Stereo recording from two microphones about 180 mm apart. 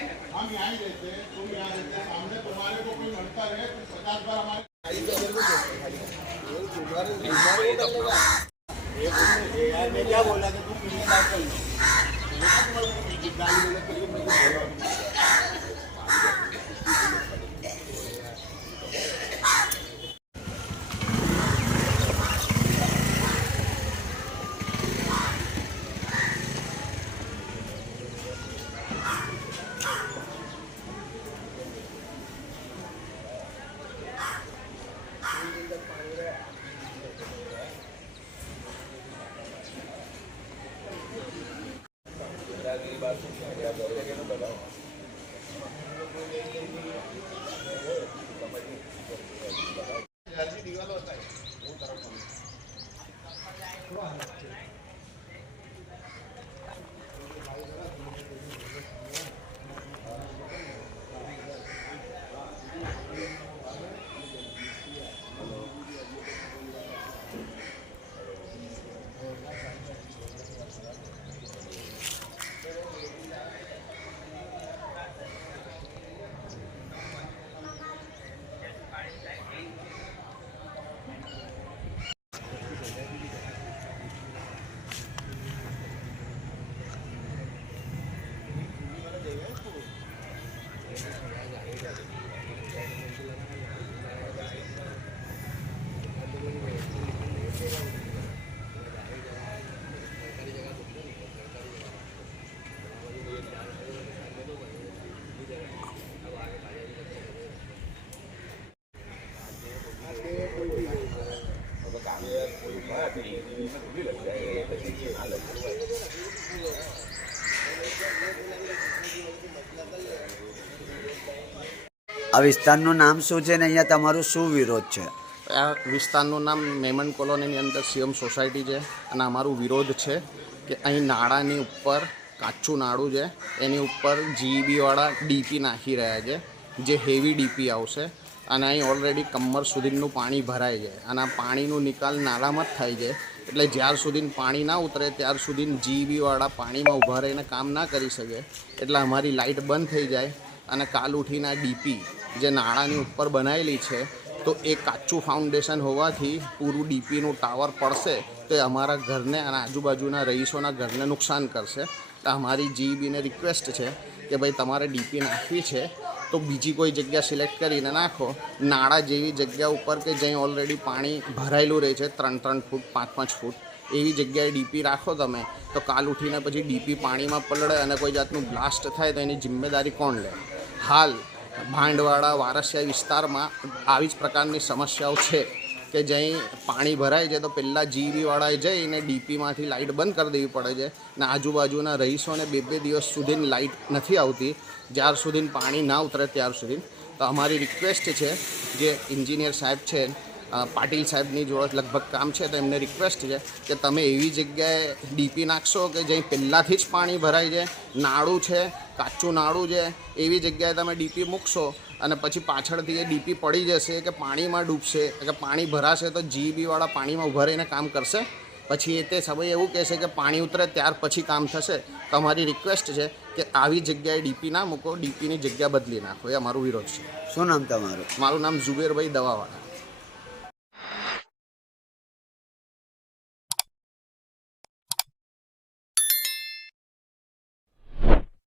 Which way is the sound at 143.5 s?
30° right (ahead or behind).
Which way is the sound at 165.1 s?
30° right (ahead or behind).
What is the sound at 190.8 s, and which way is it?
A man's voice, 30° right (ahead or behind).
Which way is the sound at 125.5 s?
25° right (ahead or behind).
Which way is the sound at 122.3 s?
10° left (ahead or behind).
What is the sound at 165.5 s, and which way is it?
Speech, 30° right (ahead or behind).